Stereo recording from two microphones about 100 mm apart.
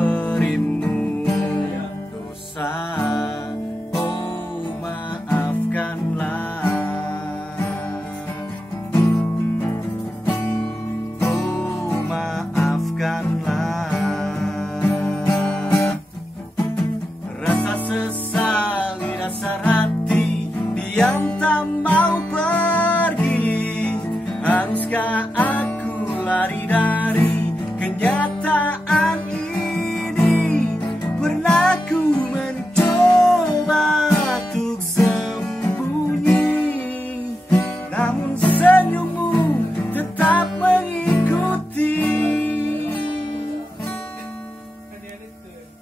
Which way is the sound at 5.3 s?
15° left (ahead or behind).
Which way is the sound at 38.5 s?
15° left (ahead or behind).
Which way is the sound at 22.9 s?
15° left (ahead or behind).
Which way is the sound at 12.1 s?
5° left (ahead or behind).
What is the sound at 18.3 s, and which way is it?
Music, 10° left (ahead or behind).